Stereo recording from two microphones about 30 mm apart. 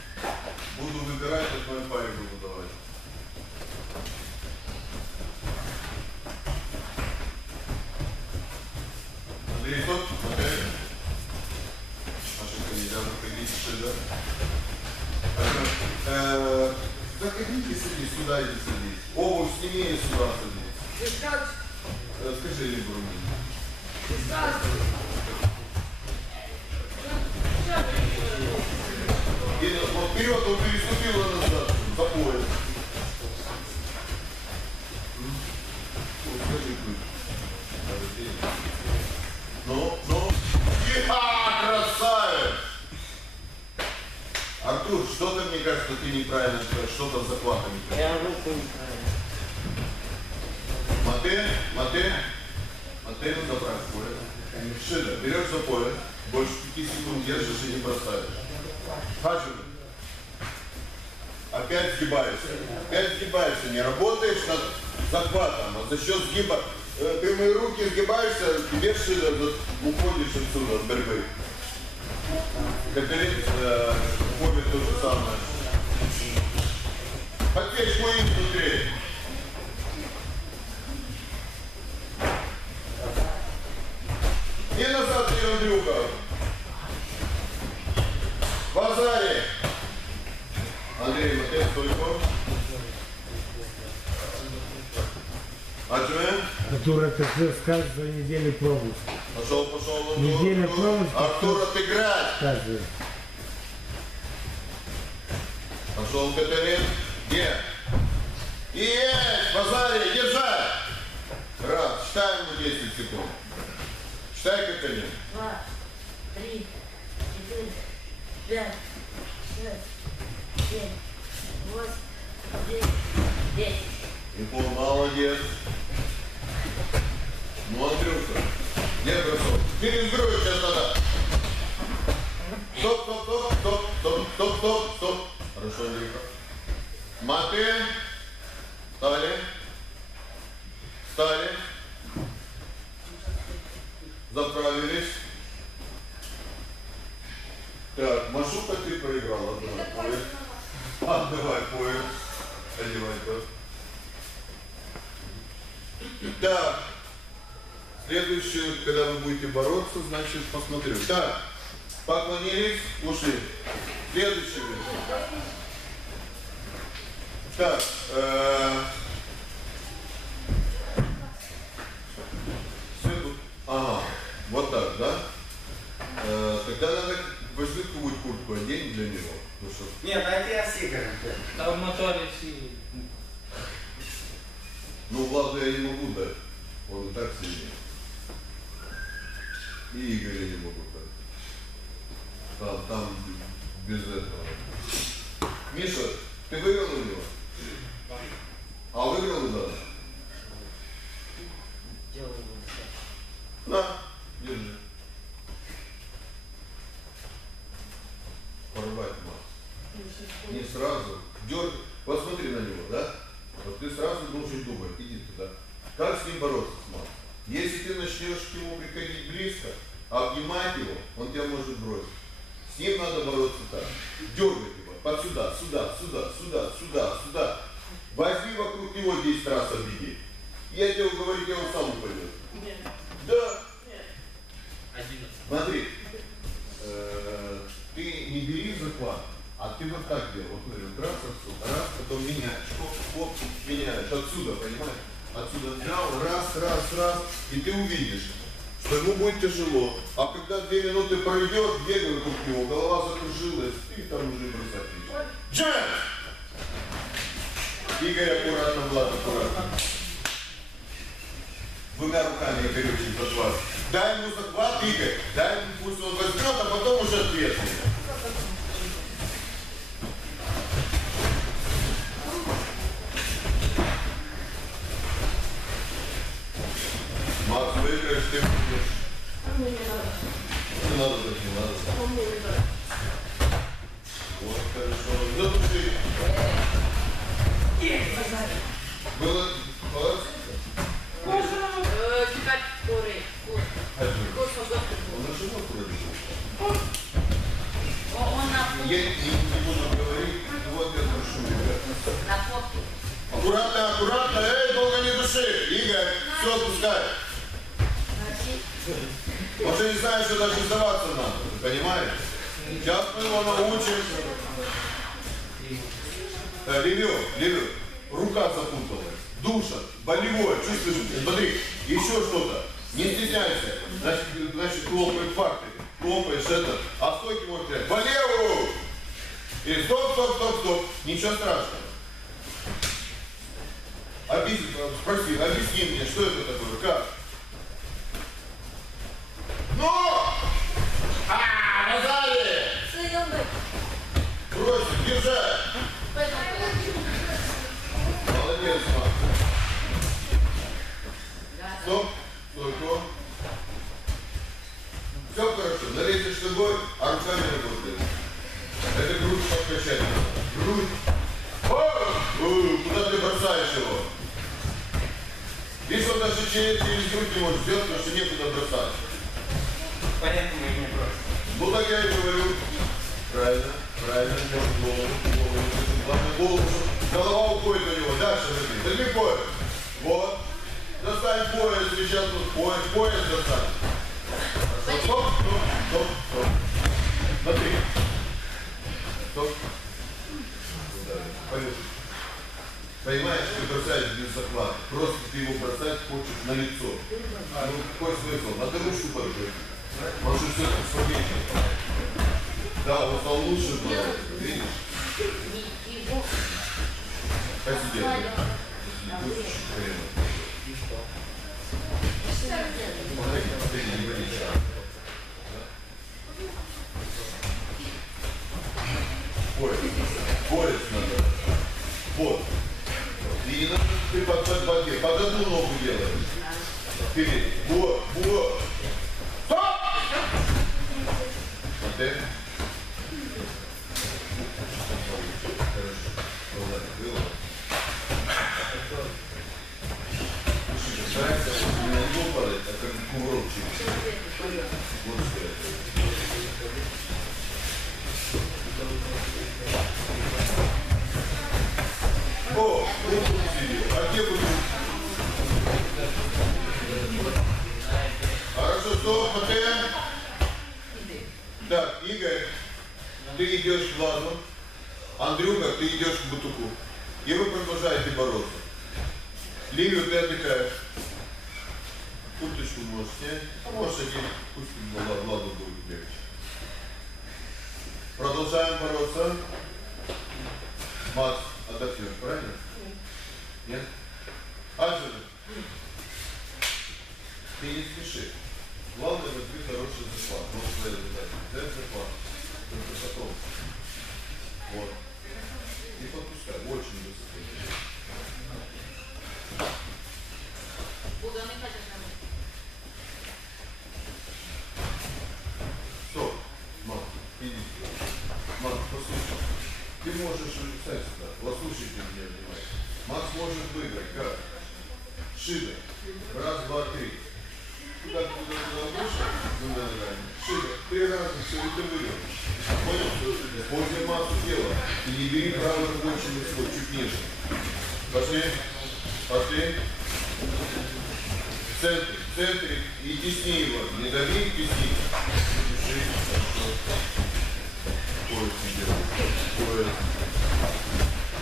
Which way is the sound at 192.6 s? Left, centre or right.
Centre.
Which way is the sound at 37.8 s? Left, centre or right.
Centre.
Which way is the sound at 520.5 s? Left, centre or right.
Centre.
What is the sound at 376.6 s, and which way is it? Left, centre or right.
Music, centre.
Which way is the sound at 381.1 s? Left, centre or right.
Centre.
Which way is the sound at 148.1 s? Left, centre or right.
Centre.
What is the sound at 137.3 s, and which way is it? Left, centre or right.
A man's voice, centre.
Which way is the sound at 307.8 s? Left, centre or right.
Centre.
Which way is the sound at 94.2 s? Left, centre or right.
Centre.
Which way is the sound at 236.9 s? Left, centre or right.
Centre.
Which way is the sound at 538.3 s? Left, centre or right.
Centre.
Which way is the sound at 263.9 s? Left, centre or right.
Centre.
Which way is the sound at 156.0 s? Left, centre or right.
Centre.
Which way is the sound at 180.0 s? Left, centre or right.
Centre.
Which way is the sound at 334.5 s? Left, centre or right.
Centre.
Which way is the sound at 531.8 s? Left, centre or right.
Centre.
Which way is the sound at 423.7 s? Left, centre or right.
Centre.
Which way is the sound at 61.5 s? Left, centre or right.
Centre.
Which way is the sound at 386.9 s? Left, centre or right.
Centre.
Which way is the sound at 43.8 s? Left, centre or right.
Centre.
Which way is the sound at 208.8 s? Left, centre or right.
Centre.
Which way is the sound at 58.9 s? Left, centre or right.
Centre.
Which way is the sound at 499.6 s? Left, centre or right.
Centre.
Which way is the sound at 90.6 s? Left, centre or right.
Centre.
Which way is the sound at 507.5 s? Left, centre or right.
Centre.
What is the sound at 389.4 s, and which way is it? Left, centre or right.
Speech, centre.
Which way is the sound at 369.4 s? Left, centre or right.
Centre.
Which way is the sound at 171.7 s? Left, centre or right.
Centre.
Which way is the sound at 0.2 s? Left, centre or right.
Centre.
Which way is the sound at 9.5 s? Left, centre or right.
Centre.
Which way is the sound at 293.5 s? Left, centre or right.
Centre.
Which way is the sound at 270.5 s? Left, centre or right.
Centre.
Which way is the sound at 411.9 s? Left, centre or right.
Centre.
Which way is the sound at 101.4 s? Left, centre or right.
Centre.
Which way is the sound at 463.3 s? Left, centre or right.
Centre.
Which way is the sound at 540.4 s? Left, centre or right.
Centre.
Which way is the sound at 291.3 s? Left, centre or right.
Centre.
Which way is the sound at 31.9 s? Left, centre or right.
Centre.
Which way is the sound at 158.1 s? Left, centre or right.
Centre.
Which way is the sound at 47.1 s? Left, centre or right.
Centre.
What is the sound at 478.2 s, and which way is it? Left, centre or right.
Speech, centre.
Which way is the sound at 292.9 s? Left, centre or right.
Centre.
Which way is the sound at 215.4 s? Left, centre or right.
Centre.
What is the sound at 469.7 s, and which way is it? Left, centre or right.
A man's voice, centre.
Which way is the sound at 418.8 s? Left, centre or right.
Centre.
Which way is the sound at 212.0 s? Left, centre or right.
Centre.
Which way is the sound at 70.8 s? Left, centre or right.
Centre.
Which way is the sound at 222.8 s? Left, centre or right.
Centre.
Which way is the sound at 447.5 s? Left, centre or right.
Centre.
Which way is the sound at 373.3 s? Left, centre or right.
Centre.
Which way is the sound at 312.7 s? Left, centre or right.
Centre.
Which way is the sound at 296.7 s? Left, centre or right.
Centre.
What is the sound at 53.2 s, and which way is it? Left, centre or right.
A man's voice, centre.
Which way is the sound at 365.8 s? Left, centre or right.
Centre.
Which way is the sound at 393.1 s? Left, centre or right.
Centre.